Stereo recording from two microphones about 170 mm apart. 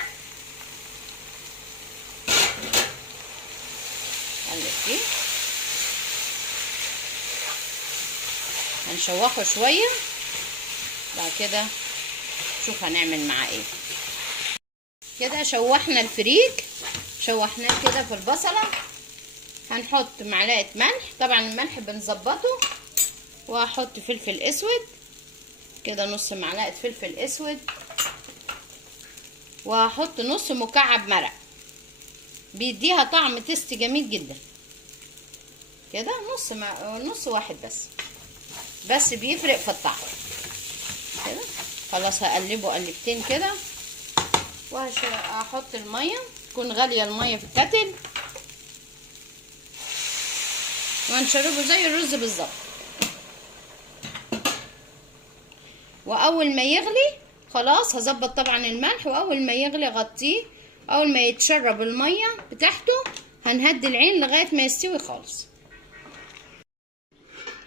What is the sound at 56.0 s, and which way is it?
A woman's voice, 50° right (ahead or behind).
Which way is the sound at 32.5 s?
40° right (ahead or behind).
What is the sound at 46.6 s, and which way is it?
Speech, 25° right (ahead or behind).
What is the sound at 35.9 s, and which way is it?
Frying, 45° right (ahead or behind).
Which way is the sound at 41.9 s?
45° right (ahead or behind).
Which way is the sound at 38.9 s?
55° right (ahead or behind).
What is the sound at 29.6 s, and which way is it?
Frying, 45° right (ahead or behind).